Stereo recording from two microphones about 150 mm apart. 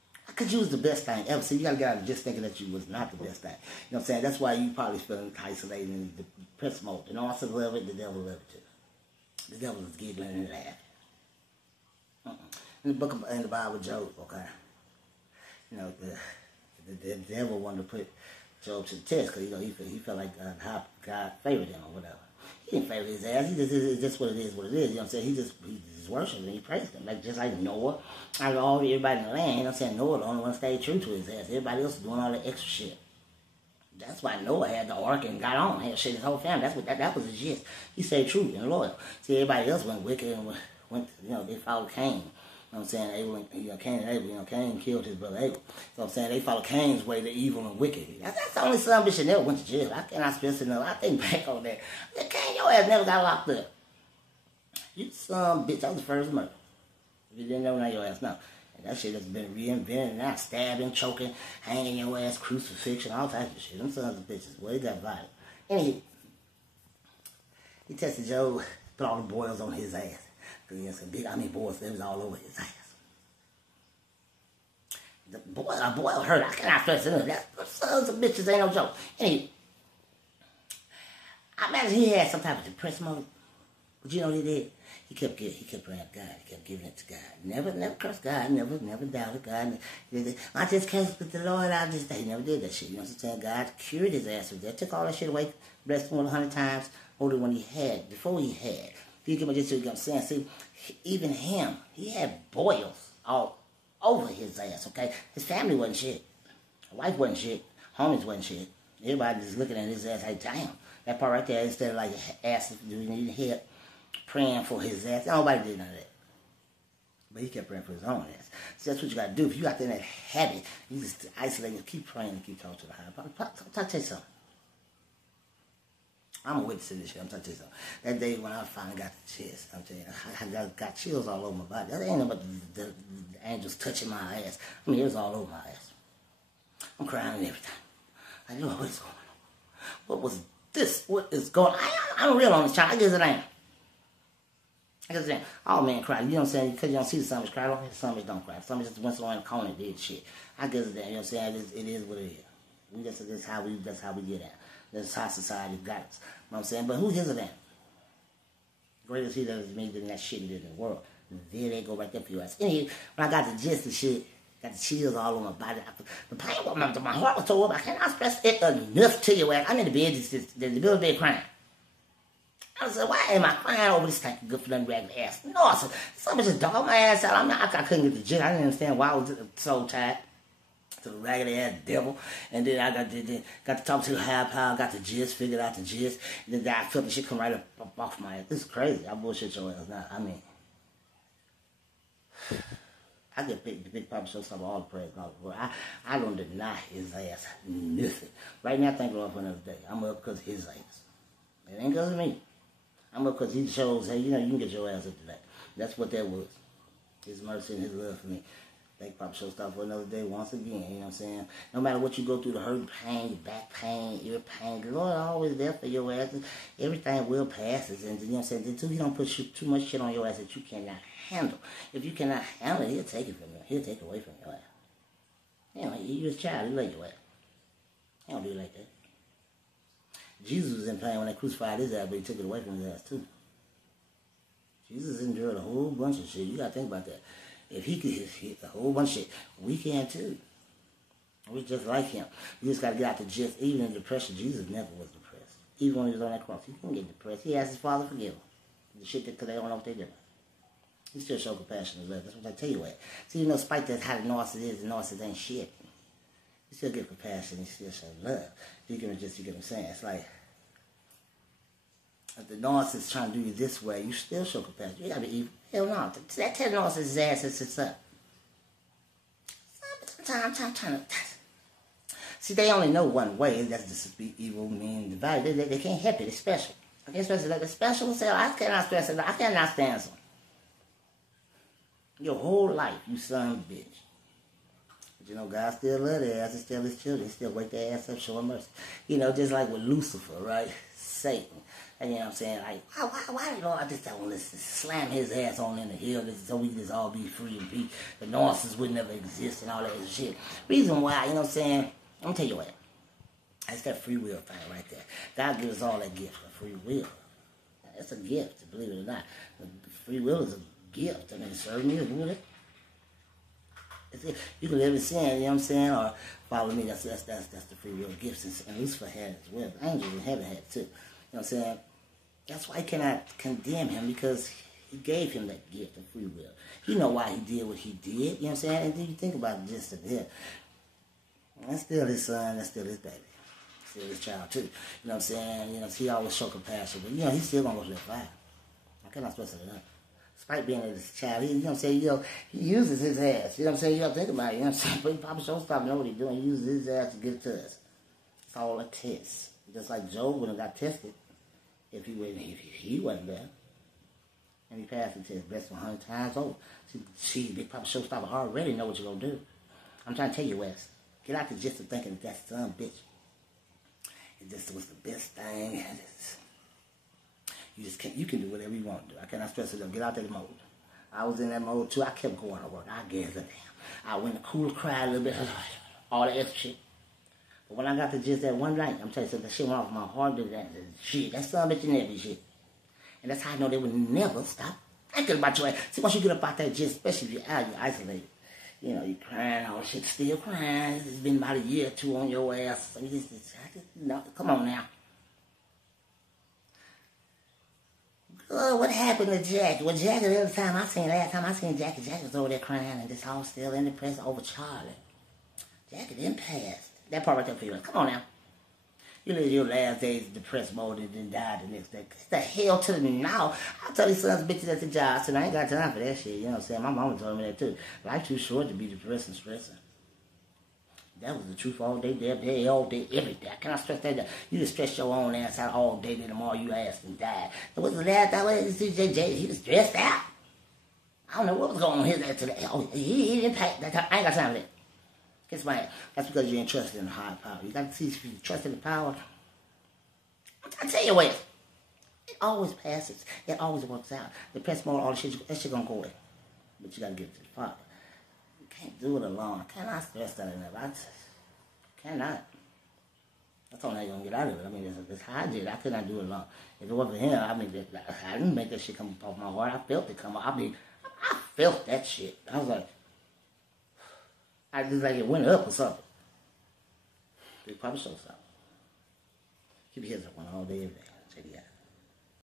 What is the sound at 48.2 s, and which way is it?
Chuckle, 5° left (ahead or behind).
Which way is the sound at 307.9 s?
5° left (ahead or behind).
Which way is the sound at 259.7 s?
10° left (ahead or behind).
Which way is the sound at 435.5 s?
10° left (ahead or behind).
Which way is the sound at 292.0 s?
Centre (ahead or behind).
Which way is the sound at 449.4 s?
5° left (ahead or behind).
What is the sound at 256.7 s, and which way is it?
Speech, 5° left (ahead or behind).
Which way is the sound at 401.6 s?
5° left (ahead or behind).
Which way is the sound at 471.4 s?
5° left (ahead or behind).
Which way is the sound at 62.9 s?
5° left (ahead or behind).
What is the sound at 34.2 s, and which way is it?
Speech, centre (ahead or behind).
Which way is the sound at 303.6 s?
Centre (ahead or behind).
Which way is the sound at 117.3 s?
5° left (ahead or behind).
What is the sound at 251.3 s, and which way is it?
Speech, 5° left (ahead or behind).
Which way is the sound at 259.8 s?
5° left (ahead or behind).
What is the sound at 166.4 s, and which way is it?
Speech, centre (ahead or behind).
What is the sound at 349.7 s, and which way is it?
Speech, 10° left (ahead or behind).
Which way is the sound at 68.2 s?
15° right (ahead or behind).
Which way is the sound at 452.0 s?
5° left (ahead or behind).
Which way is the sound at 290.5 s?
Centre (ahead or behind).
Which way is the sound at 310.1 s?
5° left (ahead or behind).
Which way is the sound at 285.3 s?
Centre (ahead or behind).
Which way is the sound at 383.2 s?
5° left (ahead or behind).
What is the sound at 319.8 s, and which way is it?
Speech, 5° left (ahead or behind).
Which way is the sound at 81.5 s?
5° right (ahead or behind).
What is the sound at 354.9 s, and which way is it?
Speech, 10° left (ahead or behind).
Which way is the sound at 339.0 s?
5° left (ahead or behind).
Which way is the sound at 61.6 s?
5° right (ahead or behind).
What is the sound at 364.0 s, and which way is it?
Speech, 5° left (ahead or behind).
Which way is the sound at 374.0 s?
10° left (ahead or behind).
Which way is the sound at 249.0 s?
Centre (ahead or behind).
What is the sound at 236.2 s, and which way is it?
Speech, centre (ahead or behind).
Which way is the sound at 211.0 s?
Centre (ahead or behind).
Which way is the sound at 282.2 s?
Centre (ahead or behind).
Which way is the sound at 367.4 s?
5° left (ahead or behind).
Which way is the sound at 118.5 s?
5° left (ahead or behind).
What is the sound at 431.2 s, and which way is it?
Speech, 5° left (ahead or behind).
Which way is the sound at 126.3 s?
Centre (ahead or behind).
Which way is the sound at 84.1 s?
Centre (ahead or behind).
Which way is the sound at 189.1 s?
10° left (ahead or behind).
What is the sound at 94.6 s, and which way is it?
Speech, centre (ahead or behind).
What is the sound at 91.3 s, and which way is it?
Speech, 15° right (ahead or behind).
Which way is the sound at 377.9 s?
10° left (ahead or behind).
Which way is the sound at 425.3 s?
10° left (ahead or behind).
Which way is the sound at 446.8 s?
5° left (ahead or behind).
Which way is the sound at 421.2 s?
10° left (ahead or behind).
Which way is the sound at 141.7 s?
5° left (ahead or behind).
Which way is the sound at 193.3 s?
5° left (ahead or behind).